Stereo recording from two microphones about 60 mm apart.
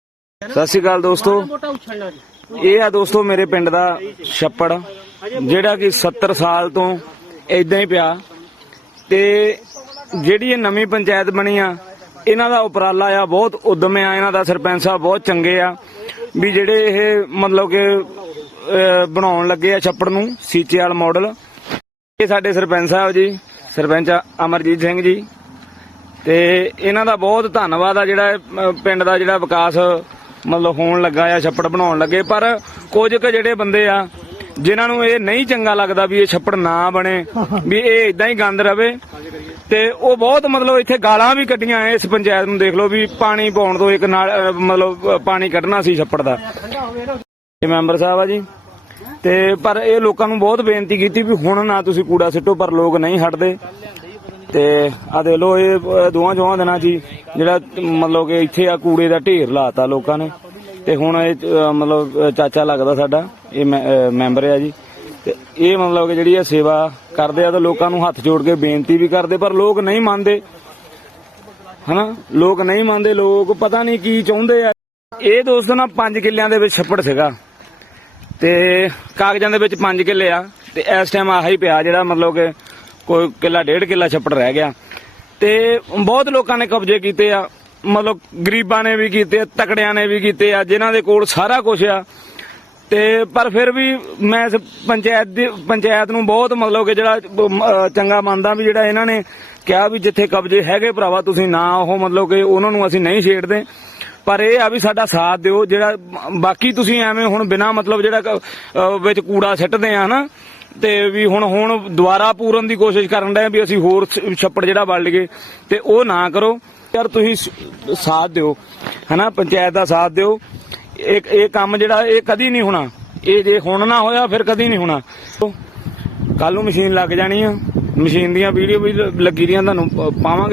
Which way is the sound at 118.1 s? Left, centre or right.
Left.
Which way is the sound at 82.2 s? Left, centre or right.
Left.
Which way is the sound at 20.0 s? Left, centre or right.
Left.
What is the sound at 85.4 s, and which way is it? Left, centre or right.
Speech, left.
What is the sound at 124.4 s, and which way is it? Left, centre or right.
Speech, left.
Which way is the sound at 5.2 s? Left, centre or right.
Left.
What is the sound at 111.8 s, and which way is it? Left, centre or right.
Speech, left.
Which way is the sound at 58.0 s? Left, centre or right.
Left.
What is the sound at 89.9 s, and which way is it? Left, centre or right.
Speech, left.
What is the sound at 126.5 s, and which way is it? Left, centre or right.
Speech, left.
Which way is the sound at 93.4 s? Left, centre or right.
Left.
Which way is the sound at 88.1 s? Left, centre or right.
Centre.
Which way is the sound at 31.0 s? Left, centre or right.
Centre.